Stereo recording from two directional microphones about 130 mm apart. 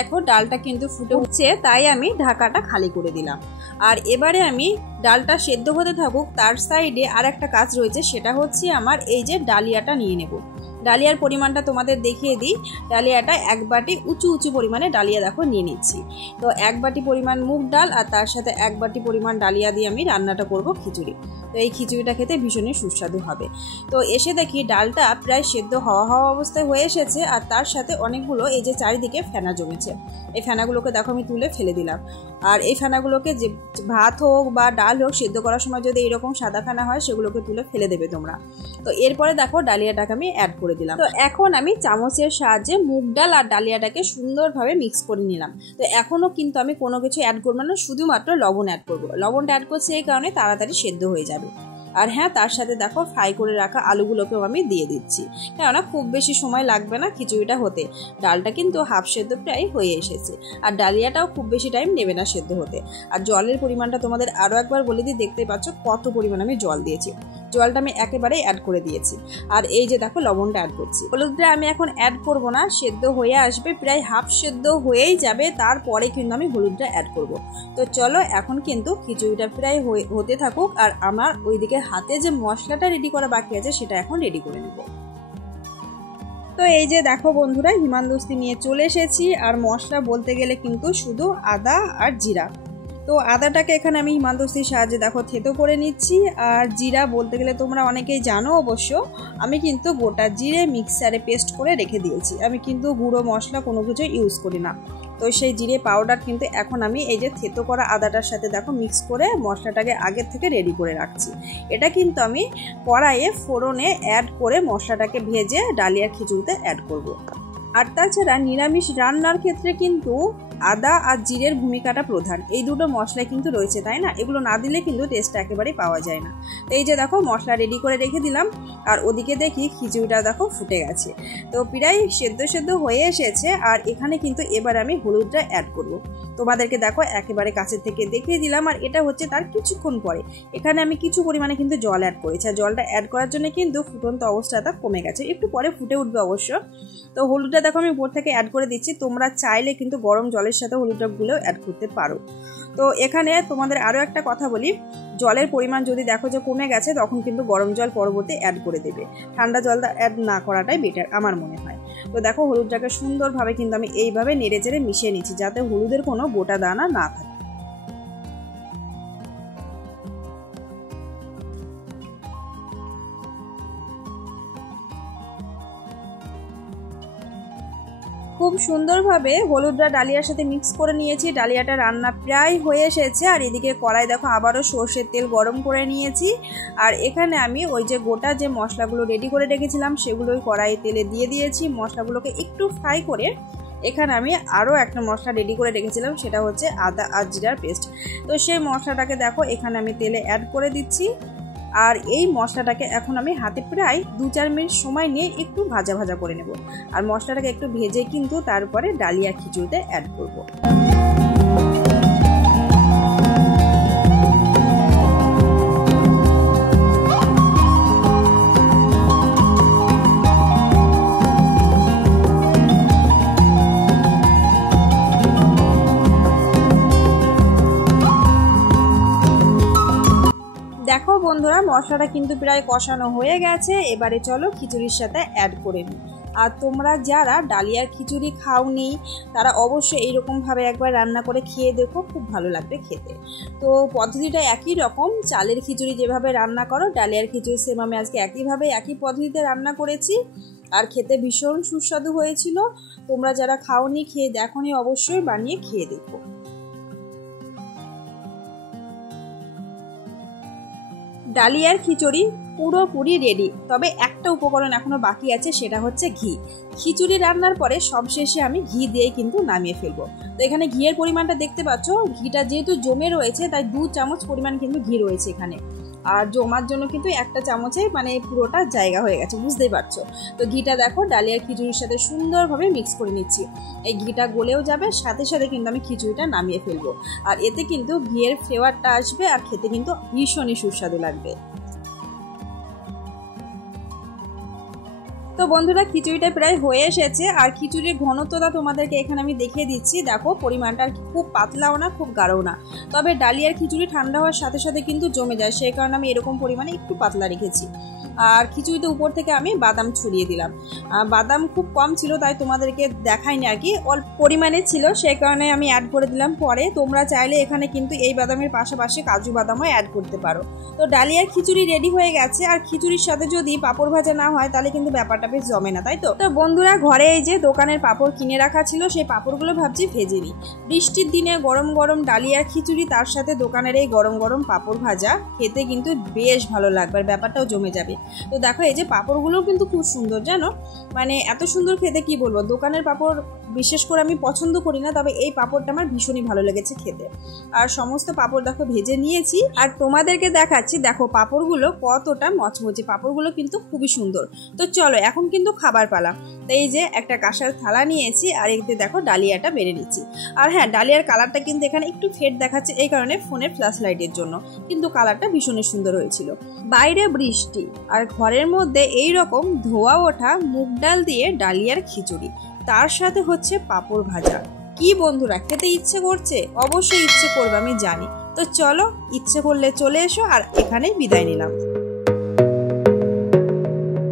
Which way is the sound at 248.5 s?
45° left (ahead or behind).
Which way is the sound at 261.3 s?
60° left (ahead or behind).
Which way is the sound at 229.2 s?
Centre (ahead or behind).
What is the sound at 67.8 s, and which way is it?
A woman's voice, 50° left (ahead or behind).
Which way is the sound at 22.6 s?
55° left (ahead or behind).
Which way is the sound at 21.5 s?
55° left (ahead or behind).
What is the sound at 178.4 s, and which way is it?
A woman's voice, 30° left (ahead or behind).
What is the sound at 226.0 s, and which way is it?
Music, centre (ahead or behind).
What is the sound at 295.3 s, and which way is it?
A woman's voice, 60° left (ahead or behind).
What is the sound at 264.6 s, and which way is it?
A woman's voice, 50° left (ahead or behind).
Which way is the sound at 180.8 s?
20° left (ahead or behind).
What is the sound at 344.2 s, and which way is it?
A woman's voice, 55° left (ahead or behind).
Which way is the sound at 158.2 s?
25° left (ahead or behind).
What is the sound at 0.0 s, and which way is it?
A woman's voice, 55° left (ahead or behind).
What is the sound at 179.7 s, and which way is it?
Speech, 25° left (ahead or behind).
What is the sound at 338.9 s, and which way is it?
A woman's voice, 50° left (ahead or behind).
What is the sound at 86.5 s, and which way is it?
A woman's voice, 70° left (ahead or behind).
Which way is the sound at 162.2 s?
15° left (ahead or behind).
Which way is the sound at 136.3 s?
20° left (ahead or behind).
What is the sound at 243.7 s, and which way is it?
A woman's voice, 40° left (ahead or behind).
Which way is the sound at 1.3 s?
70° left (ahead or behind).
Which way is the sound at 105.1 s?
35° left (ahead or behind).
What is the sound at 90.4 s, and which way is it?
Speech, 65° left (ahead or behind).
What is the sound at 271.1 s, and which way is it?
A woman's voice, 50° left (ahead or behind).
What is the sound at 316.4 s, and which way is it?
A woman's voice, 55° left (ahead or behind).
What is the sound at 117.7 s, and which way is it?
A woman's voice, 35° left (ahead or behind).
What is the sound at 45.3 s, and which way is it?
Speech, 55° left (ahead or behind).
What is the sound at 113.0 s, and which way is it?
A woman's voice, 20° left (ahead or behind).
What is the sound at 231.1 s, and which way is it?
A woman's voice, 50° left (ahead or behind).